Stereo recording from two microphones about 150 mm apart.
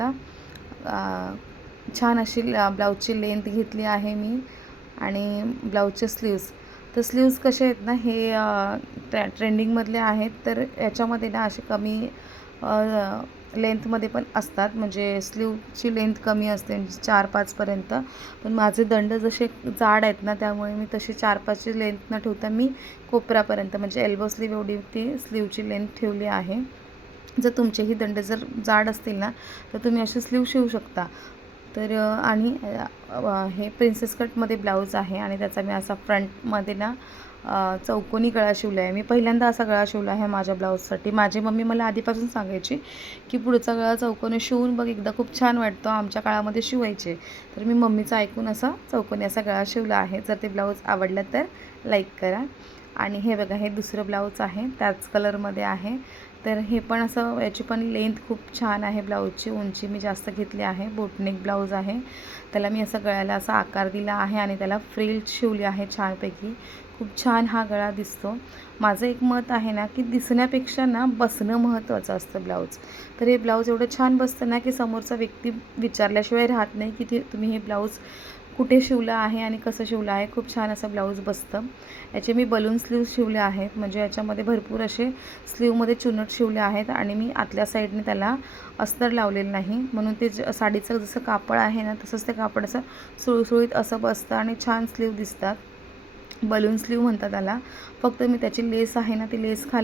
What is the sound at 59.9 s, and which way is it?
A woman's voice, 15° right (ahead or behind).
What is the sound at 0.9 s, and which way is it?
A woman's voice, 15° right (ahead or behind).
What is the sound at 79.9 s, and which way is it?
Speech, 15° right (ahead or behind).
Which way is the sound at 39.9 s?
20° right (ahead or behind).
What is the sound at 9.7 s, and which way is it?
A woman's voice, 20° right (ahead or behind).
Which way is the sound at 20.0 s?
15° right (ahead or behind).